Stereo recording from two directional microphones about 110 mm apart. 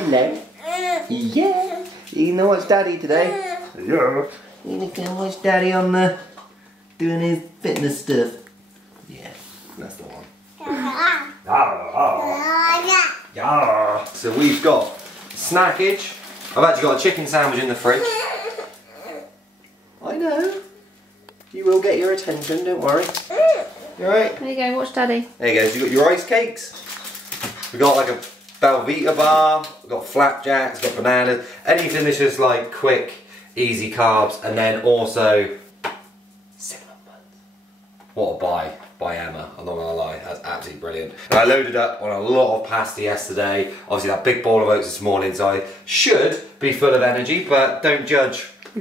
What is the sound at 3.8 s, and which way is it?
Speech, 20° right (ahead or behind).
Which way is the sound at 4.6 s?
5° right (ahead or behind).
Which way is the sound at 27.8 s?
Centre (ahead or behind).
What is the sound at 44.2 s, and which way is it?
Speech, 5° left (ahead or behind).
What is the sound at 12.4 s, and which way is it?
Child singing, 40° left (ahead or behind).